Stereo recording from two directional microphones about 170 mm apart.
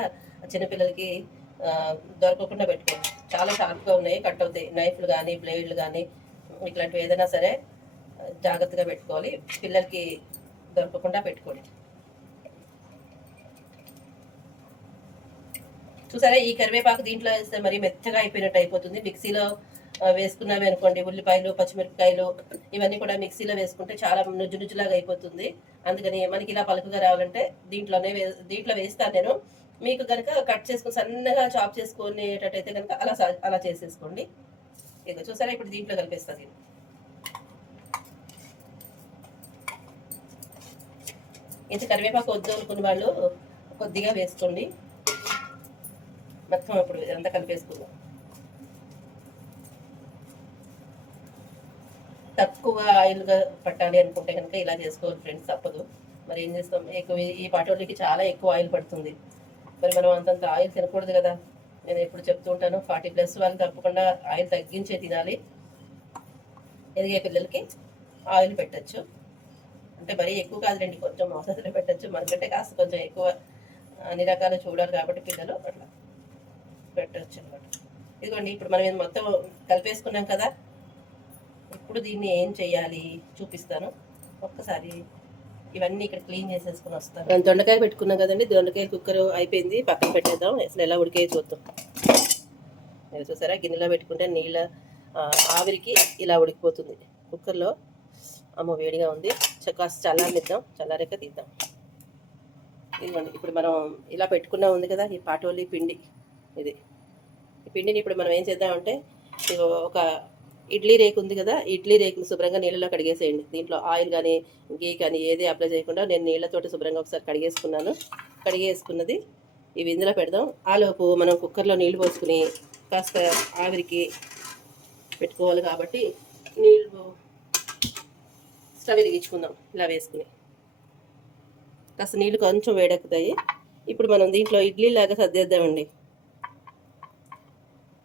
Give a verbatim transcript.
చిన్నపిల్లలకి దొరకకుండా పెట్టుకోండి. చాలా షార్ప్గా ఉన్నాయి, కట్ అవుతాయి. నైఫ్లు కానీ బ్లేడ్లు కానీ ఇట్లాంటివి ఏదైనా సరే జాగ్రత్తగా పెట్టుకోవాలి, పిల్లలకి దొరకకుండా పెట్టుకోండి. చూసారా ఈ కరివేపాకు దీంట్లో వేస్తే మరి మెత్తగా అయిపోయినట్టు అయిపోతుంది. మిక్సీలో వేసుకున్నామే అనుకోండి, ఉల్లిపాయలు పచ్చిమిరపకాయలు ఇవన్నీ కూడా మిక్సీలో వేసుకుంటే చాలా నుజ్జు నుజ్జులాగా అయిపోతుంది. అందుకని మనకి ఇలా పలుకుగా రావాలంటే దీంట్లోనే వే దీంట్లో వేస్తాను నేను. మీకు కనుక కట్ చేసుకుని సన్నగా చాప్ చేసుకునేటట్టయితే కనుక అలా అలా చేసేసుకోండి. ఇక చూసారా ఇప్పుడు దీంట్లో కలిపేస్తుంది. ఇంత కరివేపాకు వద్దు అనుకున్న వాళ్ళు కొద్దిగా వేసుకోండి. మొత్తం ఇప్పుడు ఇదంతా కలిపేసుకుందాం. తక్కువ ఆయిల్గా పట్టాలి అనుకుంటే కనుక ఇలా చేసుకోవాలి ఫ్రెండ్స్, తప్పదు. మరి ఏం చేస్తాం, ఎక్కువ ఈ పాటోళ్ళకి చాలా ఎక్కువ ఆయిల్ పడుతుంది. మరి మనం అంతంత ఆయిల్ తినకూడదు కదా. నేను ఎప్పుడు చెప్తూ ఉంటాను, ఫార్టీ ప్లస్ వాళ్ళు తప్పకుండా ఆయిల్ తగ్గించే తినాలి. ఎదిగే పిల్లలకి ఆయిల్ పెట్టచ్చు, అంటే మరీ ఎక్కువ కాదులేండి, కొంచెం మోతాదులో పెట్టచ్చు. మనకంటే కాస్త కొంచెం ఎక్కువ అన్ని రకాలు చూడాలి కాబట్టి పిల్లలు అట్లా పెట్టచ్చు అనమాట. ఇదిగోండి ఇప్పుడు మనం మొత్తం కలిపేసుకున్నాం కదా. ఇప్పుడు దీన్ని ఏం చేయాలి చూపిస్తాను. ఒక్కసారి ఇవన్నీ ఇక్కడ క్లీన్ చేసేసుకుని వస్తాను. నేను దొండకాయ పెట్టుకున్నాం కదండి, దొండకాయ కుక్కర్ అయిపోయింది, పక్కన పెట్టేద్దాం. అసలు ఎలా ఉడికే చూద్దాం. మీరు చూసారా గిన్నెలో పెట్టుకుంటే నీళ్ళ ఆవిరికి ఇలా ఉడికిపోతుంది కుక్కర్లో. అమ్మో వేడిగా ఉంది, కాస్త చల్లారిద్దాం, చల్లారాక తీద్దాం. ఇదిగోండి ఇప్పుడు మనం ఇలా పెట్టుకున్నా ఉంది కదా ఈ పాటోలి పిండి. ఇది ఈ పిండిని ఇప్పుడు మనం ఏం చేద్దామంటే ఒక ఇడ్లీ రేకు ఉంది కదా, ఇడ్లీ రేకుని శుభ్రంగా నీళ్ళలో కడిగేసేయండి. దీంట్లో ఆయిల్ కానీ గీ కానీ ఏది అప్లై చేయకుండా నేను నీళ్ళతోటి శుభ్రంగా ఒకసారి కడిగేసుకున్నాను. కడిగేసుకున్నది ఇవి ఇందులో పెడదాం. ఆలోపు మనం కుక్కర్లో నీళ్ళు పోసుకుని కాస్త ఆవిరికి పెట్టుకోవాలి కాబట్టి నీళ్ళు స్టవ్ వెలిగించుకుందాం. ఇలా వేసుకుని కాస్త నీళ్ళు కొంచెం వేడెక్కుతాయి. ఇప్పుడు మనం దీంట్లో ఇడ్లీ లాగా సర్దేద్దామండి.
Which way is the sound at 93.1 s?
20° right (ahead or behind).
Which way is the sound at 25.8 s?
40° left (ahead or behind).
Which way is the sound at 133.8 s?
45° right (ahead or behind).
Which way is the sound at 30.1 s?
40° left (ahead or behind).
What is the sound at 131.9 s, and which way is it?
Speech, 50° right (ahead or behind).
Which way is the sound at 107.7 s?
30° right (ahead or behind).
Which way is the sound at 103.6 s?
25° right (ahead or behind).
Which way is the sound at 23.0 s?
40° left (ahead or behind).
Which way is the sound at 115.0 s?
25° right (ahead or behind).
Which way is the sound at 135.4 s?
55° right (ahead or behind).